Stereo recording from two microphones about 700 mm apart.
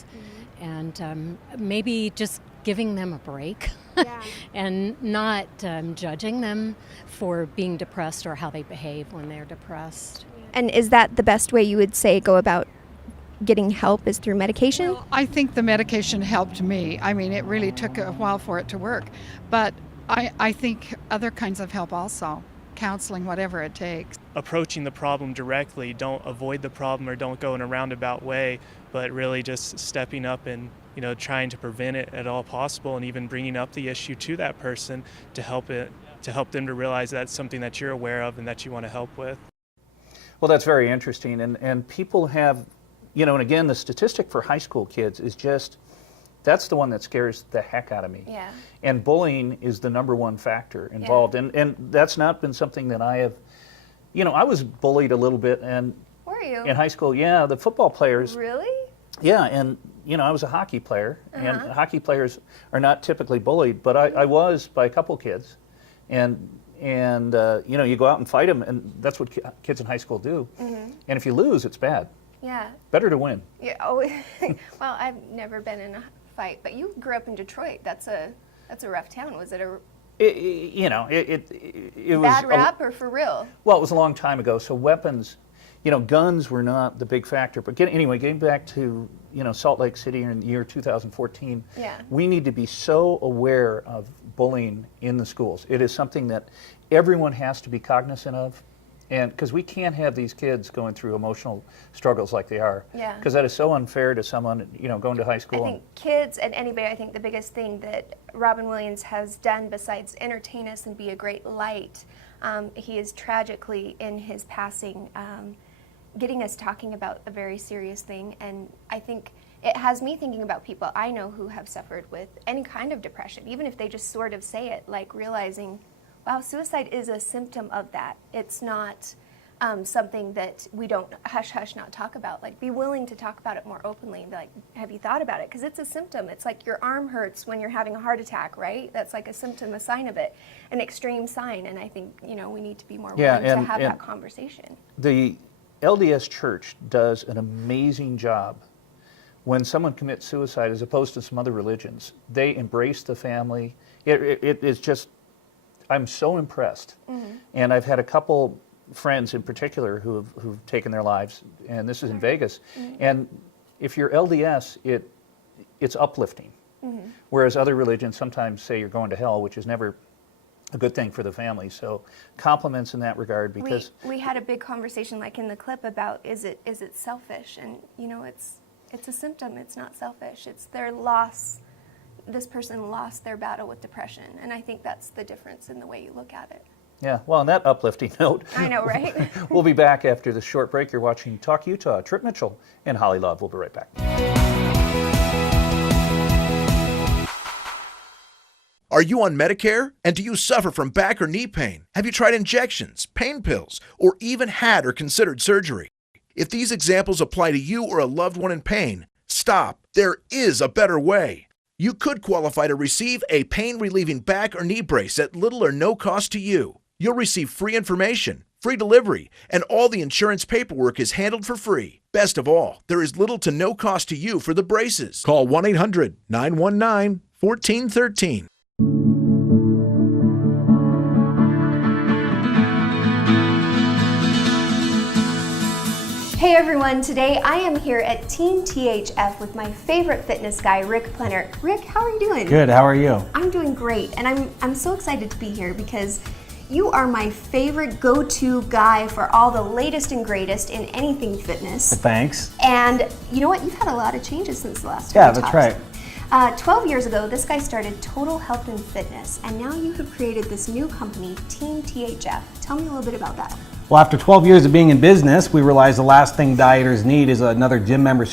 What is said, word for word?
Mm-hmm. And um, maybe just giving them a break yeah. and not um, judging them for being depressed or how they behave when they're depressed. And is that the best way you would say go about getting help, is through medication? Well, I think the medication helped me. I mean, it really took a while for it to work. But I, I think other kinds of help also, counseling, whatever it takes. Approaching the problem directly, don't avoid the problem or don't go in a roundabout way, but really just stepping up and, you know, trying to prevent it at all possible, and even bringing up the issue to that person to help it, to help them to realize that's something that you're aware of and that you want to help with. Well, that's very interesting, and, and people have, you know, and again, the statistic for high school kids is just, that's the one that scares the heck out of me. Yeah. And bullying is the number one factor involved, yeah. and, and that's not been something that I have, you know, I was bullied a little bit, and were you? In high school, yeah, the football players. Really? Yeah, and, you know, I was a hockey player, uh-huh. and hockey players are not typically bullied, but I, I was by a couple kids, and And, uh, you know, you go out and fight them, and that's what ki- kids in high school do. Mm-hmm. And if you lose, it's bad. Yeah. Better to win. Yeah. Oh, well, I've never been in a fight, but you grew up in Detroit. That's a that's a rough town. Was it a... It, it, you know, it, it, it, it was... Bad rap a, or for real? Well, it was a long time ago, so weapons, you know, guns were not the big factor. But get, anyway, getting back to, you know, Salt Lake City in the year two thousand fourteen, yeah. we need to be so aware of bullying in the schools. It is something that everyone has to be cognizant of, and because we can't have these kids going through emotional struggles like they are. Yeah. Because that is so unfair to someone, you know, going to high school. I think and, kids and anybody, I think the biggest thing that Robin Williams has done besides entertain us and be a great light, um, he is tragically in his passing, um, getting us talking about a very serious thing, and I think it has me thinking about people I know who have suffered with any kind of depression, even if they just sort of say it, like realizing, wow, suicide is a symptom of that. It's not um, something that we don't hush, hush, not talk about. Like, be willing to talk about it more openly and be like, have you thought about it? Because it's a symptom. It's like your arm hurts when you're having a heart attack, right? That's like a symptom, a sign of it, an extreme sign. And I think, you know, we need to be more yeah, willing and, to have and that conversation. The L D S Church does an amazing job when someone commits suicide, as opposed to some other religions. They embrace the family. It, it, it is just, I'm so impressed. Mm-hmm. And I've had a couple friends in particular who have who've taken their lives, and this is in Vegas. Mm-hmm. And if you're L D S, it it's uplifting. Mm-hmm. Whereas other religions sometimes say you're going to hell, which is never a good thing for the family. So compliments in that regard, because we, we had a big conversation like in the clip about is it is it selfish? And you know, it's it's a symptom, it's not selfish. It's their loss. This person lost their battle with depression, and I think that's the difference in the way you look at it. Yeah, well, on that uplifting note, I know, right? We'll be back after this short break. You're watching Talk Utah. Trip Mitchell and Holly Love. We'll be right back. Are you on Medicare? And do you suffer from back or knee pain? Have you tried injections, pain pills, or even had or considered surgery? If these examples apply to you or a loved one in pain, stop. There is a better way. You could qualify to receive a pain-relieving back or knee brace at little or no cost to you. You'll receive free information, free delivery, and all the insurance paperwork is handled for free. Best of all, there is little to no cost to you for the braces. Call one eight hundred nine one nine one four one three. Hey everyone, today I am here at Team T H F with my favorite fitness guy, Rick Plenner. Rick, how are you doing? Good, how are you? I'm doing great, and I'm I'm so excited to be here because you are my favorite go-to guy for all the latest and greatest in anything fitness. Thanks. And you know what? You've had a lot of changes since the last time. Yeah, that's right. Uh, twelve years ago, this guy started Total Health and Fitness, and now you have created this new company, Team T H F. Tell me a little bit about that. Well, after twelve years of being in business, we realized the last thing dieters need is another gym membership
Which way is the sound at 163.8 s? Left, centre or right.
Left.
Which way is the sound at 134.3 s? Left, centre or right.
Right.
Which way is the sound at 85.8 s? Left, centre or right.
Left.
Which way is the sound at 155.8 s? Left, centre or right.
Left.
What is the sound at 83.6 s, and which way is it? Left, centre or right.
A man's voice, left.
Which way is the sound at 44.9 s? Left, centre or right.
Left.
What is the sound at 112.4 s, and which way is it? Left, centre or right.
A woman's voice, right.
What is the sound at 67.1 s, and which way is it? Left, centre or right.
Speech, left.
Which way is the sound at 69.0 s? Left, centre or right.
Left.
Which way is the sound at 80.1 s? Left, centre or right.
Left.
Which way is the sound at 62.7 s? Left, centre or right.
Left.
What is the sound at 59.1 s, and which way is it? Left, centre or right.
Speech, left.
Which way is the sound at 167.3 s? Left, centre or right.
Left.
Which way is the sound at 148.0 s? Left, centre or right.
Left.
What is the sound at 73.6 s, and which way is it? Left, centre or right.
A woman's voice, right.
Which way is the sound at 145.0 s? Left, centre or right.
Left.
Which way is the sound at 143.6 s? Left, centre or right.
Right.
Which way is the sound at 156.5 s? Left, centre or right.
Left.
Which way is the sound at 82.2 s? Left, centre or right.
Right.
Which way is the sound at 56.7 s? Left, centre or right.
Left.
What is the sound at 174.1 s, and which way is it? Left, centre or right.
Speech, right.